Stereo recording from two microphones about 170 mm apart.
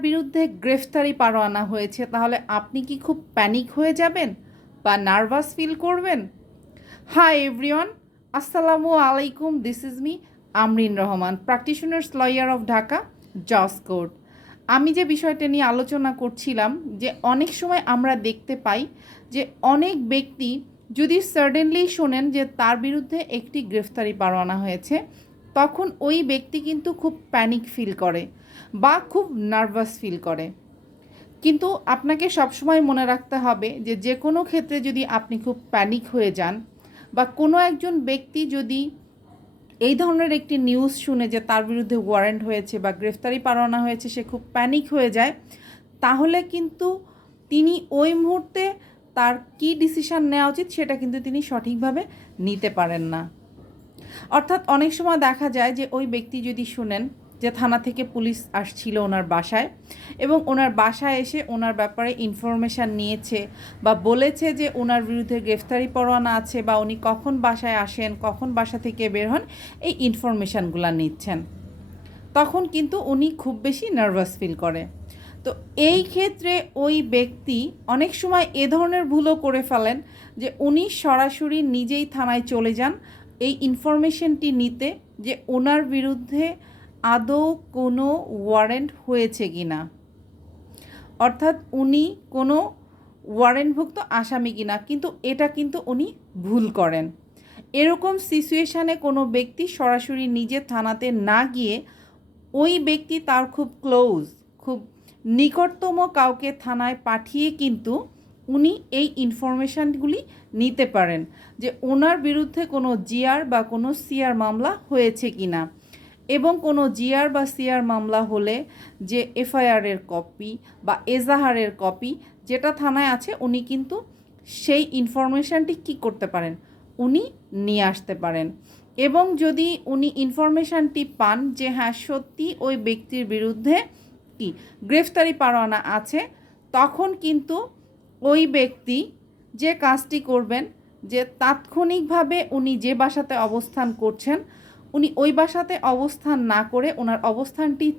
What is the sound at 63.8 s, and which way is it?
A woman's voice, 25° right (ahead or behind).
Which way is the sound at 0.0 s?
20° right (ahead or behind).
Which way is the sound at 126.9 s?
25° right (ahead or behind).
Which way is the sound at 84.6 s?
20° right (ahead or behind).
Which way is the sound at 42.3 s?
20° right (ahead or behind).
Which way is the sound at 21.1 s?
20° right (ahead or behind).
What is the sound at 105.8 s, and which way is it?
A woman's voice, 25° right (ahead or behind).